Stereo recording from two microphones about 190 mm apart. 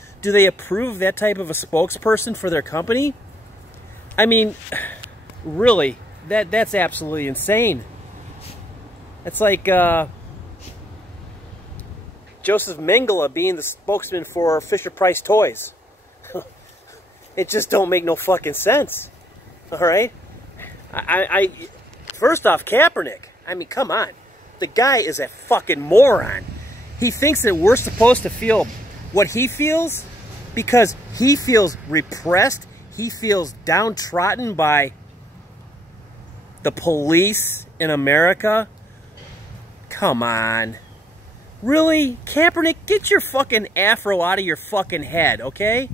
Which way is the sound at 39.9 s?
15° left (ahead or behind).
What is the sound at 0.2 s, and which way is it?
Speech, 15° left (ahead or behind).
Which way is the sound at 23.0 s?
15° left (ahead or behind).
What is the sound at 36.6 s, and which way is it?
Speech, 15° left (ahead or behind).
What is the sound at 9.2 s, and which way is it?
Speech, 10° left (ahead or behind).